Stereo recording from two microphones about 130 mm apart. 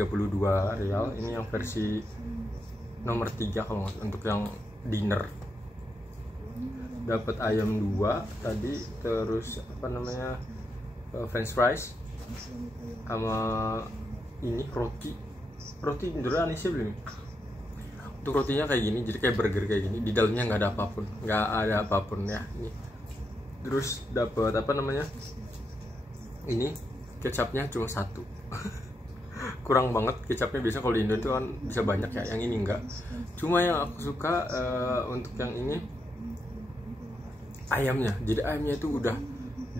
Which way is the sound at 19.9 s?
15° left (ahead or behind).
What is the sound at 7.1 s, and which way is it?
Speech, 20° left (ahead or behind).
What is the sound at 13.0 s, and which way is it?
Speech, 20° left (ahead or behind).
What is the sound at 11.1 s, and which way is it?
Speech, 20° left (ahead or behind).